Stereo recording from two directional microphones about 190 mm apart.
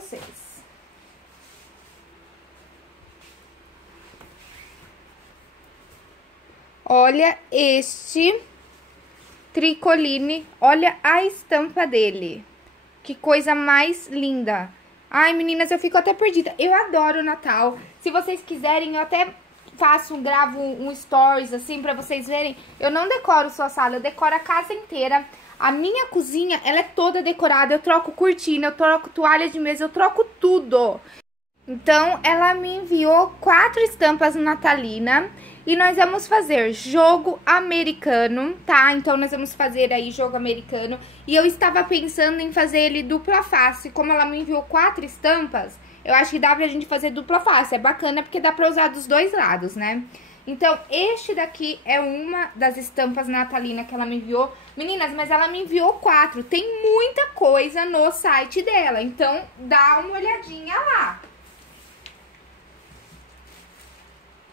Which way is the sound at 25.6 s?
35° left (ahead or behind).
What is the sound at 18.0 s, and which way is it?
A child's voice, 30° left (ahead or behind).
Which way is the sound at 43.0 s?
50° left (ahead or behind).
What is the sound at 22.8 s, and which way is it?
A woman's voice, 15° left (ahead or behind).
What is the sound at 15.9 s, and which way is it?
A woman's voice, 25° left (ahead or behind).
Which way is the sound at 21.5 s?
30° left (ahead or behind).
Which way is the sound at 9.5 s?
5° left (ahead or behind).